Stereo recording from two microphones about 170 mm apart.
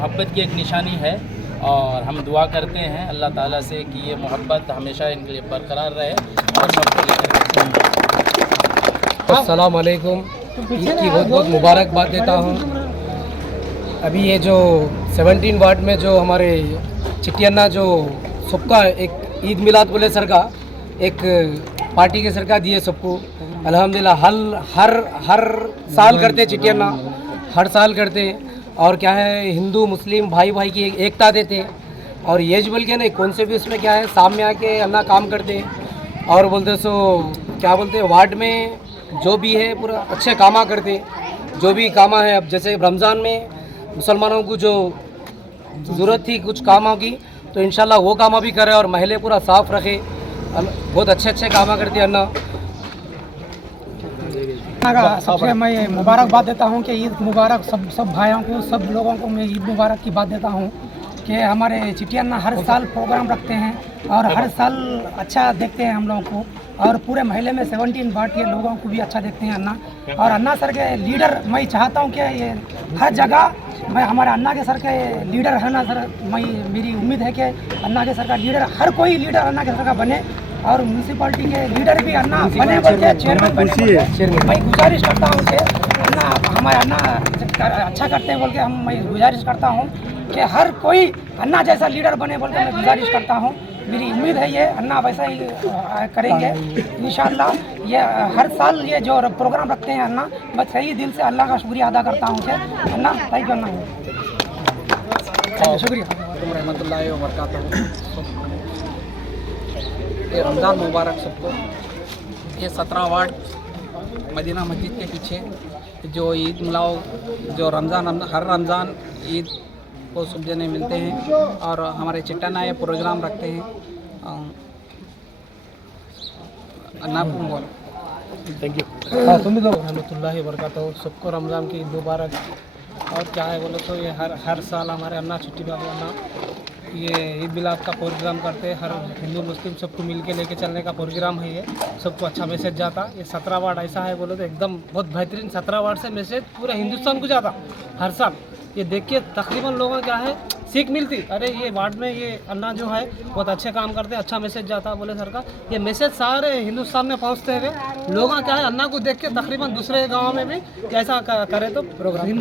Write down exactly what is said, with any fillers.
मोहब्बत की एक निशानी है और हम दुआ करते हैं अल्लाह ताला से कि ये मोहब्बत हमेशा इनके लिए बरकरार रहे और सबको लेकर। अस्सलाम वालेकुम, ईद की बहुत बहुत मुबारकबाद देता हूँ। अभी ये जो सेवनटीन वार्ड में जो हमारे चिट्टियाना जो सबका एक ईद मिलाद बोले सर का एक पार्टी के सर का दिए सबको अल्हम्दुलिल्लाह। हल हर हर साल करते चिट्टियाना, हर साल करते और क्या है हिंदू मुस्लिम भाई भाई की एकता देते और ये बोल के नहीं कौन से भी उसमें क्या है सामने आके अन्ना काम करते और बोलते सो क्या बोलते वार्ड में जो भी है पूरा अच्छे कामा करते जो भी कामा है। अब जैसे रमज़ान में मुसलमानों को जो ज़रूरत थी कुछ कामों की तो इंशाल्लाह वो कामा भी करे और महले पूरा साफ़ रखे, बहुत अच्छे अच्छे कामा करते अन्ना। सबसे मैं मुबारकबाद देता हूँ कि ईद मुबारक सब सब भाइयों को सब लोगों को मैं ईद मुबारक की बात देता हूँ कि हमारे चिट्टियाना हर साल प्रोग्राम रखते हैं और हर साल अच्छा देखते हैं हम लोगों को और पूरे महल्ले में सेवनटीन वार्ड के लोगों को भी अच्छा देखते हैं अन्ना। और अन्ना सर के लीडर मैं चाहता हूँ कि ये हर जगह मैं हमारे अन्ना के सर के लीडर है ना सर, मैं मेरी उम्मीद है कि अन्ना के सर का लीडर हर कोई लीडर अन्ना के सर का बने और म्यूनसिपालिटी के लीडर भी अन्ना बने बोल के चेयरमैन बने। मैं गुजारिश करता हूँ कि अन्ना हमारे अन्ना अच्छा करते हैं बोल के हम मैं गुजारिश करता हूँ कि हर कोई अन्ना जैसा लीडर बने बोल के मैं गुजारिश करता हूँ। मेरी उम्मीद है ये अन्ना वैसा ही करेंगे इंशाल्लाह। ये हर साल ये जो प्रोग्राम रखते हैं अन्ना, मैं सही दिल से अल्लाह का शुक्रिया अदा करता हूँ कि अन्ना थैंक यू अन्ना, शुक्रिया रहमतुल्लाहि व बरकातहू। ये रमज़ान मुबारक सबको। ये सत्रह वार्ड मदीना मस्जिद के पीछे जो ईद मिलाओ जो रमज़ान हर रमज़ान ईद को सब जने मिलते हैं और हमारे चिट्टियाना ये प्रोग्राम रखते हैं। अन्ना बोल थैंक यू रहमतुल्लाहि व बरकातहू। सबको रमज़ान की ईद मुबारक। और क्या है बोलो तो ये हर हर साल हमारे अन्ना छुट्टी बाबू अन्ना ये ईद मिलाद का प्रोग्राम करते हैं। हर हिंदू मुस्लिम सबको मिल के लेके चलने का प्रोग्राम है ये, सबको अच्छा मैसेज जाता। ये सत्रह वार्ड ऐसा है बोलो तो एकदम बहुत बेहतरीन सत्रह वार्ड से मैसेज पूरे हिंदुस्तान को जाता हर साल। ये देख के तकरीबन लोगों क्या है सीख मिलती, अरे ये वार्ड में ये अन्ना जो है बहुत अच्छे काम करते हैं, अच्छा मैसेज जाता बोले सर का। ये मैसेज सारे हिंदुस्तान में पहुँचते हुए लोगों क्या है अन्ना को देख के तकरीबन दूसरे गाँव में भी ऐसा करे तो प्रोग्राम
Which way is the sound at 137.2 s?
Centre (ahead or behind).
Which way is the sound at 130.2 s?
Centre (ahead or behind).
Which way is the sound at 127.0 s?
Centre (ahead or behind).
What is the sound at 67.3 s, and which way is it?
Speech, 20° left (ahead or behind).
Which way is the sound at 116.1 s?
5° left (ahead or behind).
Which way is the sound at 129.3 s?
20° right (ahead or behind).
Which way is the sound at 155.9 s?
5° left (ahead or behind).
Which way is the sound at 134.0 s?
Centre (ahead or behind).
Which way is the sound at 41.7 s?
10° left (ahead or behind).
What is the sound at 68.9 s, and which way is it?
Speech, centre (ahead or behind).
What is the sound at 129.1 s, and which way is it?
Speech, 5° right (ahead or behind).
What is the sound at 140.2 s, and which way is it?
A man's voice, 5° left (ahead or behind).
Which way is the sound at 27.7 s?
Centre (ahead or behind).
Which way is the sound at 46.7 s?
Centre (ahead or behind).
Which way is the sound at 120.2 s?
5° left (ahead or behind).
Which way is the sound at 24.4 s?
5° left (ahead or behind).